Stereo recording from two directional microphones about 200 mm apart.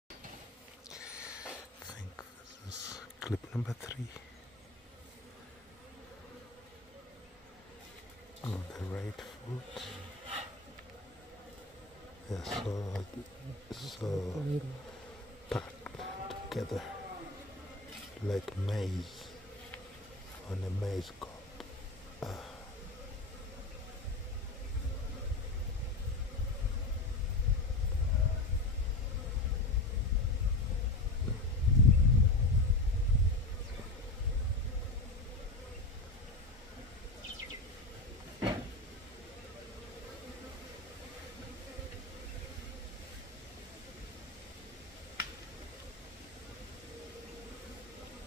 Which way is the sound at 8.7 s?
Centre (ahead or behind).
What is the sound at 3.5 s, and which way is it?
Speech, 15° left (ahead or behind).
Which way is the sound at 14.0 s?
15° left (ahead or behind).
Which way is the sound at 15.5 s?
5° left (ahead or behind).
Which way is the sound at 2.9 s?
15° left (ahead or behind).